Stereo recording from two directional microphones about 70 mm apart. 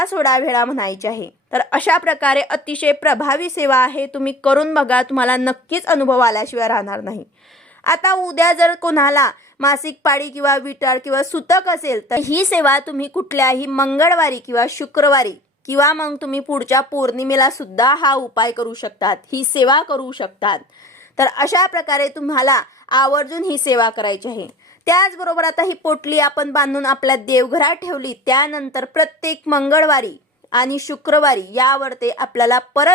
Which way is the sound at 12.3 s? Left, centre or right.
Left.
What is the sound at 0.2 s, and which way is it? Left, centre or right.
A woman's voice, left.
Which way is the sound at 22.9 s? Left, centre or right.
Left.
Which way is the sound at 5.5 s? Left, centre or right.
Left.